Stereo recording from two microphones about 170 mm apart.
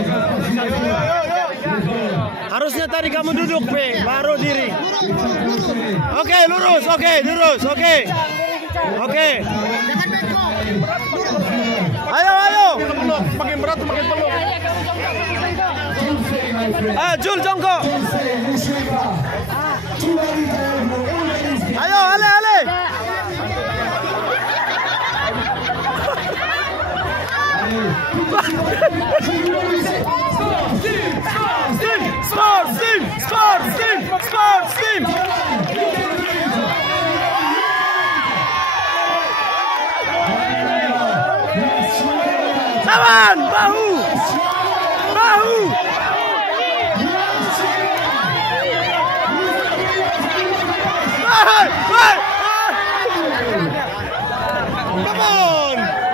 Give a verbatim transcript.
Harusnya tadi kamu duduk, P, baru diri. Oke, lurus, oke, lurus, oke. Oke. Ayo, ayo. Makin berat, makin peluk. Ah, Jul jongkok. Ayo, Ale, Ale. Sport team, sport team, sport team. Lawan, bahu, bahu. Hey, hey.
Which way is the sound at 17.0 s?
Centre (ahead or behind).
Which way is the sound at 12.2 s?
20° right (ahead or behind).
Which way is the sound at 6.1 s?
50° right (ahead or behind).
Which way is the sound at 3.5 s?
40° right (ahead or behind).